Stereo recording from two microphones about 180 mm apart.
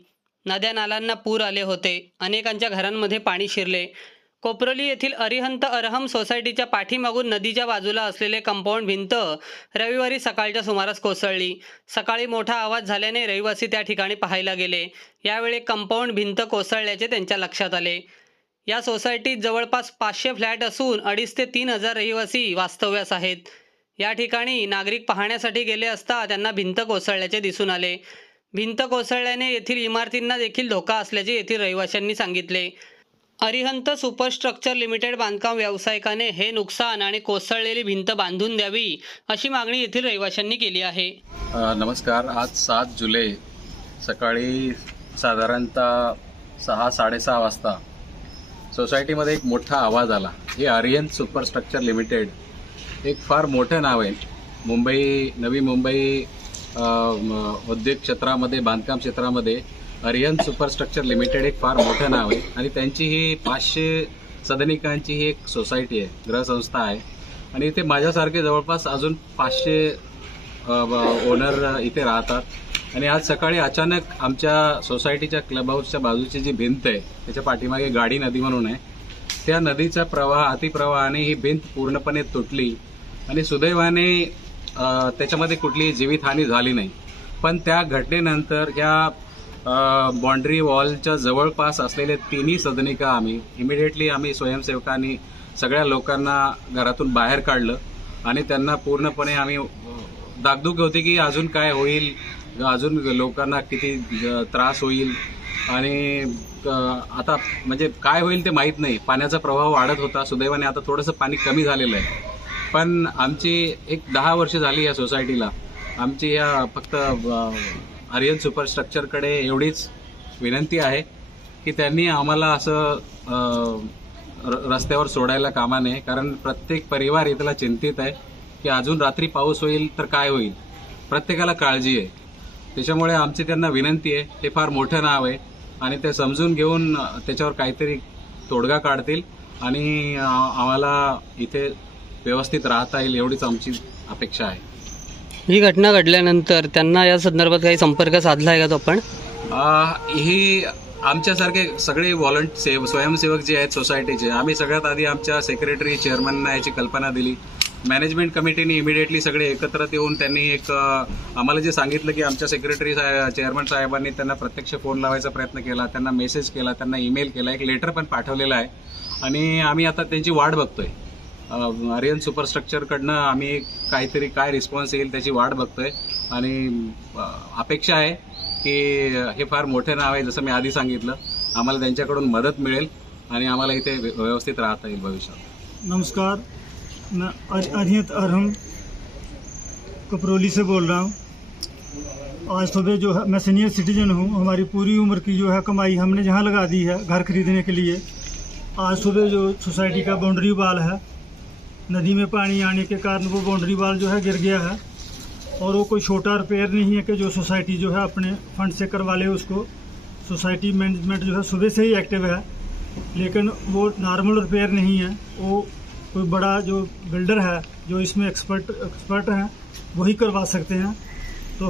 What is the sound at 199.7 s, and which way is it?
A man's voice, 10° left (ahead or behind).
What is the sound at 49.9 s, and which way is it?
Speech, 25° left (ahead or behind).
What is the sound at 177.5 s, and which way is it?
A man's voice, 10° left (ahead or behind).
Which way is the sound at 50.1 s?
5° left (ahead or behind).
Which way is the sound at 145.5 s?
5° right (ahead or behind).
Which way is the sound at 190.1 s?
5° right (ahead or behind).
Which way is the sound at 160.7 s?
Centre (ahead or behind).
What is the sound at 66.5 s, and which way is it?
Speech, 10° left (ahead or behind).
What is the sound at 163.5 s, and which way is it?
Speech, 10° left (ahead or behind).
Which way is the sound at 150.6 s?
5° right (ahead or behind).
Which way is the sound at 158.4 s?
10° right (ahead or behind).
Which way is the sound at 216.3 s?
5° left (ahead or behind).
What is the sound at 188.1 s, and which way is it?
Speech, 5° right (ahead or behind).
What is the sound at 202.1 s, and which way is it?
Speech, 5° left (ahead or behind).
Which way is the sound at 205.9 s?
10° left (ahead or behind).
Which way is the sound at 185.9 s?
10° right (ahead or behind).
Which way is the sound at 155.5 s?
5° right (ahead or behind).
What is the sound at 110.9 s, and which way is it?
Speech, 10° left (ahead or behind).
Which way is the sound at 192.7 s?
5° left (ahead or behind).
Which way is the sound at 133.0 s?
10° left (ahead or behind).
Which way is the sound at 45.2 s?
10° left (ahead or behind).